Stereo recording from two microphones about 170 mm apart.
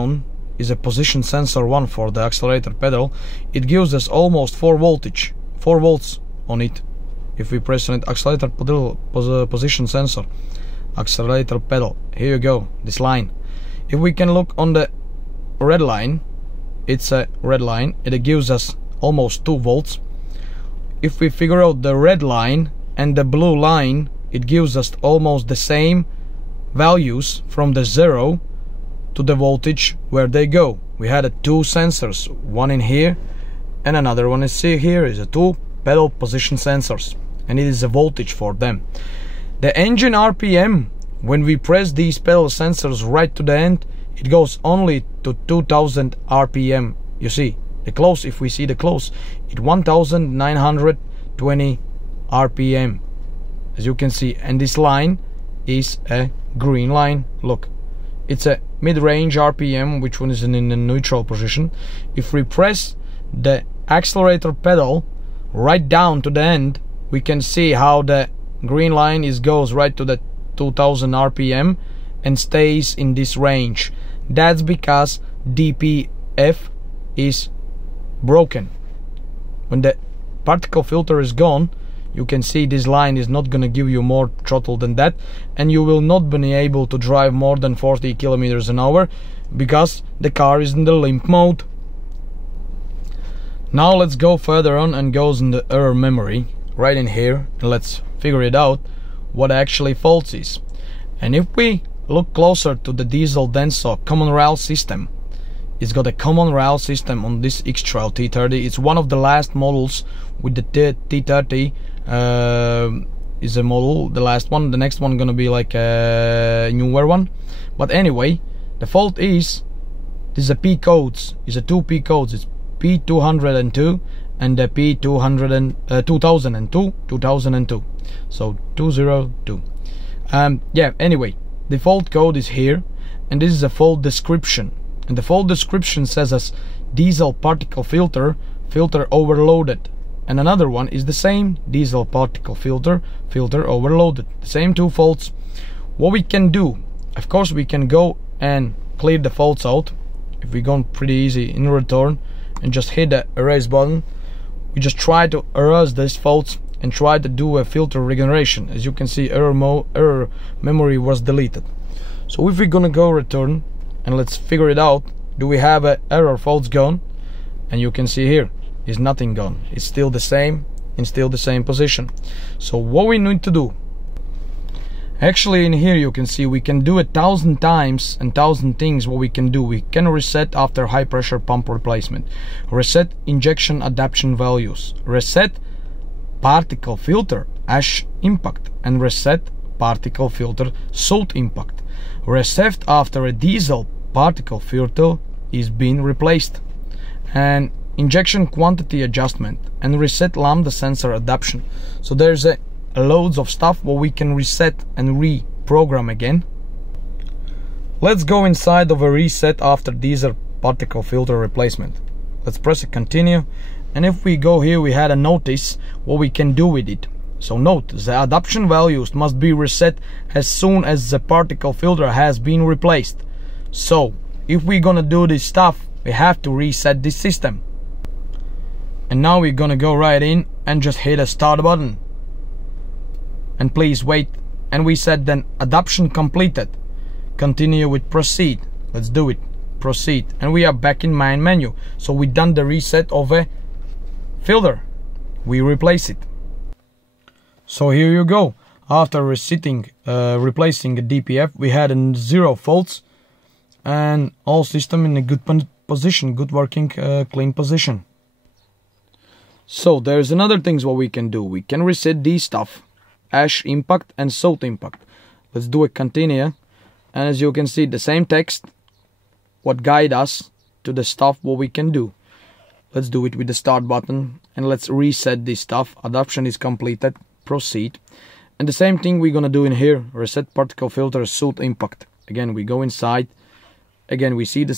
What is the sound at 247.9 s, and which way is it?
Speech, 10° left (ahead or behind).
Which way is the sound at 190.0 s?
5° left (ahead or behind).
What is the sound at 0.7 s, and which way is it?
Speech, 15° left (ahead or behind).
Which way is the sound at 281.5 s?
20° left (ahead or behind).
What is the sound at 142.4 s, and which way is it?
Speech, 5° left (ahead or behind).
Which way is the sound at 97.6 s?
5° left (ahead or behind).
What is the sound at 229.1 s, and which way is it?
Speech, 10° left (ahead or behind).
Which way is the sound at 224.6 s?
10° left (ahead or behind).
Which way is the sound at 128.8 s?
Centre (ahead or behind).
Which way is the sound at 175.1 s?
5° left (ahead or behind).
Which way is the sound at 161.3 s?
10° left (ahead or behind).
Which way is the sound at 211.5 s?
25° left (ahead or behind).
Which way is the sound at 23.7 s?
5° left (ahead or behind).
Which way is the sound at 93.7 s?
5° left (ahead or behind).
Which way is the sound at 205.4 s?
10° left (ahead or behind).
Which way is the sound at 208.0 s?
15° left (ahead or behind).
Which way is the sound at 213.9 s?
10° left (ahead or behind).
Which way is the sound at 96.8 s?
20° left (ahead or behind).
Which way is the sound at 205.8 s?
Centre (ahead or behind).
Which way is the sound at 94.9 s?
Centre (ahead or behind).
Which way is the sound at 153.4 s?
25° left (ahead or behind).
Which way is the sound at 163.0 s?
Centre (ahead or behind).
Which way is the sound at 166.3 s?
5° left (ahead or behind).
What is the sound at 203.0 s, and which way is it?
Speech, 5° left (ahead or behind).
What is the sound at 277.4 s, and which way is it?
Speech, 5° left (ahead or behind).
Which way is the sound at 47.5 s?
10° left (ahead or behind).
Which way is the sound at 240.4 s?
5° left (ahead or behind).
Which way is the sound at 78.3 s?
5° left (ahead or behind).